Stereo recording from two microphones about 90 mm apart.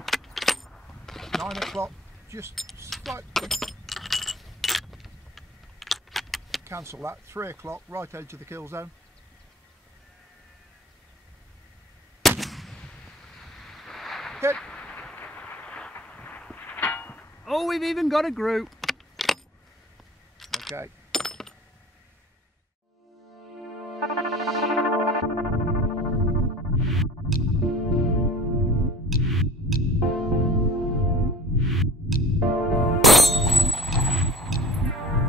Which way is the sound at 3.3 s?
5° left (ahead or behind).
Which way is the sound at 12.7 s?
10° left (ahead or behind).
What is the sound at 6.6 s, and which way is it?
Speech, 30° right (ahead or behind).